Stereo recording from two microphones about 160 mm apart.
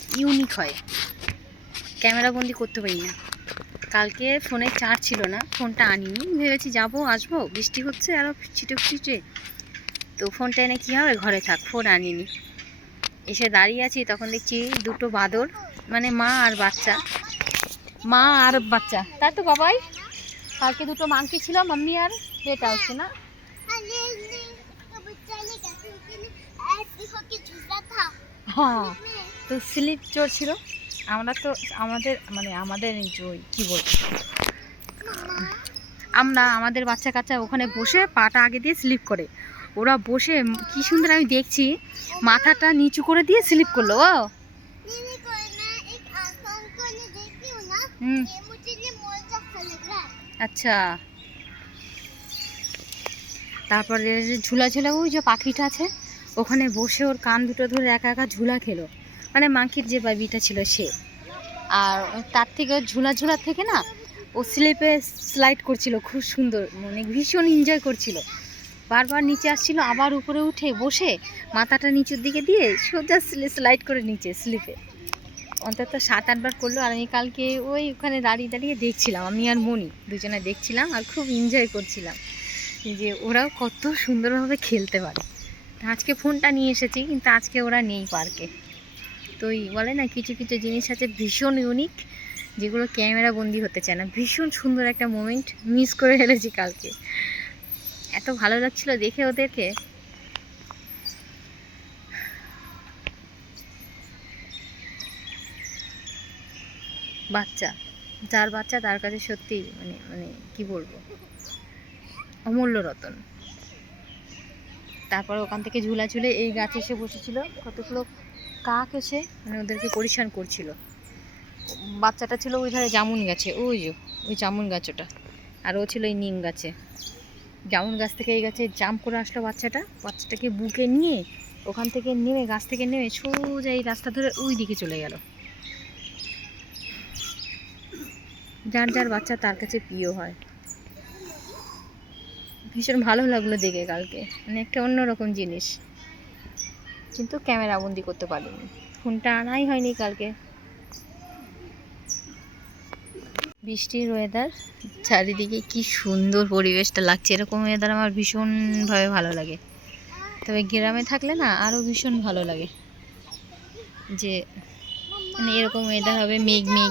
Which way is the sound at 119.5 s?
20° left (ahead or behind).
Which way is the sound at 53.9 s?
15° left (ahead or behind).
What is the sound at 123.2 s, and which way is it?
Speech, 25° right (ahead or behind).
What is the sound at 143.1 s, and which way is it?
Speech, 10° left (ahead or behind).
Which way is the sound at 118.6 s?
20° left (ahead or behind).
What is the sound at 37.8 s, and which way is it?
A woman's voice, 15° left (ahead or behind).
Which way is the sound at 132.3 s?
15° left (ahead or behind).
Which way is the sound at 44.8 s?
30° right (ahead or behind).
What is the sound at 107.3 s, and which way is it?
Speech, 15° left (ahead or behind).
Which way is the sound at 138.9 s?
10° left (ahead or behind).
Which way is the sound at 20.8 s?
20° left (ahead or behind).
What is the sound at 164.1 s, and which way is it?
A child's voice, 50° right (ahead or behind).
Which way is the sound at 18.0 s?
20° left (ahead or behind).